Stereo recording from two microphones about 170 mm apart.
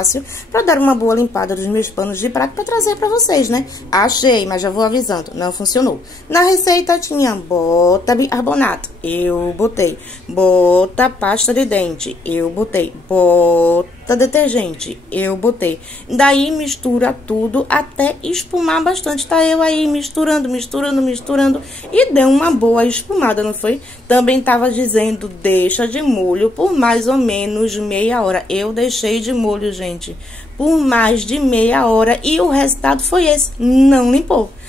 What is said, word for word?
Pra dar uma boa limpada dos meus panos de prato pra trazer pra vocês, né? Achei, mas já vou avisando, não funcionou. Na receita tinha bota bicarbonato, eu botei. Bota pasta de dente, eu botei. Bota detergente, eu botei. Daí mistura tudo até espumar bastante. Tá eu aí misturando, misturando, misturando e deu uma boa espumada, não foi? Também tava dizendo, deixa de molho por mais ou menos meia hora. Eu deixei de molho, gente, por mais de meia hora e o resultado foi esse, não limpou.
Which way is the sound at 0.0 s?
15° left (ahead or behind).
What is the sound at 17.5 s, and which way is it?
A woman's voice, 10° left (ahead or behind).